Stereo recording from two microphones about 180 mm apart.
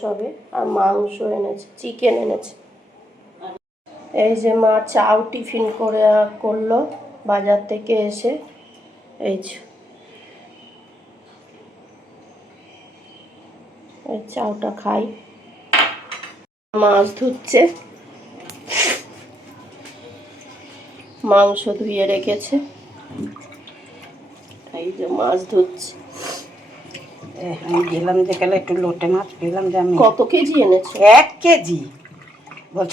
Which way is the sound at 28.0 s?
5° right (ahead or behind).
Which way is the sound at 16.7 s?
10° right (ahead or behind).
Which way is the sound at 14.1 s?
10° right (ahead or behind).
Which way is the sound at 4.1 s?
15° right (ahead or behind).